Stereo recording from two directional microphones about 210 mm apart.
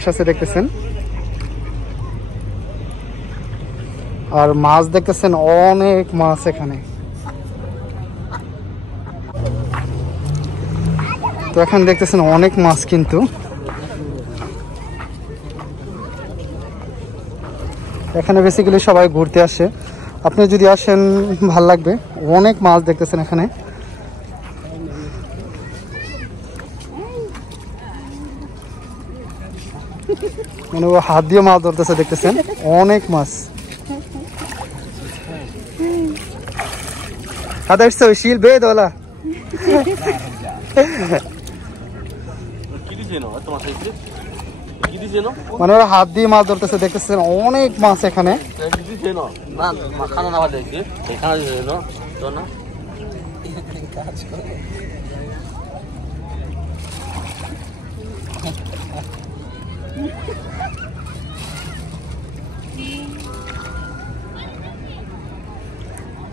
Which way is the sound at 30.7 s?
15° right (ahead or behind).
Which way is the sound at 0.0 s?
5° right (ahead or behind).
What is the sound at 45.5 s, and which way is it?
Speech, 10° right (ahead or behind).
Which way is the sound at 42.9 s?
30° right (ahead or behind).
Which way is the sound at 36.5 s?
Centre (ahead or behind).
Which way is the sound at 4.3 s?
5° right (ahead or behind).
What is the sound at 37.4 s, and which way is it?
Speech, 10° right (ahead or behind).